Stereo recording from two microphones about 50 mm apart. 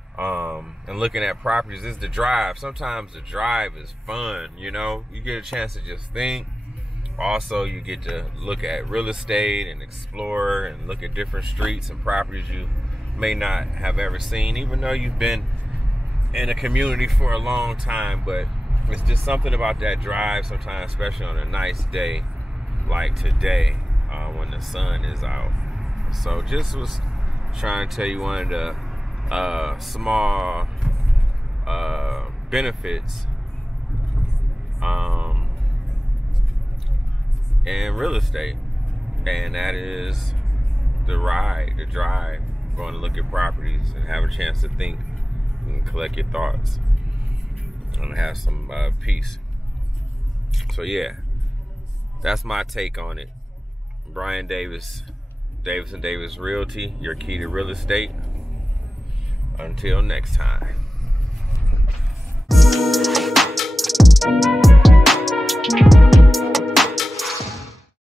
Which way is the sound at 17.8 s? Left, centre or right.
Right.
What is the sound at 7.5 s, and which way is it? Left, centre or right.
Speech, centre.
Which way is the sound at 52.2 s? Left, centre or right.
Centre.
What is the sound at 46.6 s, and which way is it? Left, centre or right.
Speech, centre.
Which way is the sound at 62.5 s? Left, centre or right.
Centre.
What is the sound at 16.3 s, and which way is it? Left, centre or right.
Speech, centre.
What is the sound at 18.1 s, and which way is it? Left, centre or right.
Speech, centre.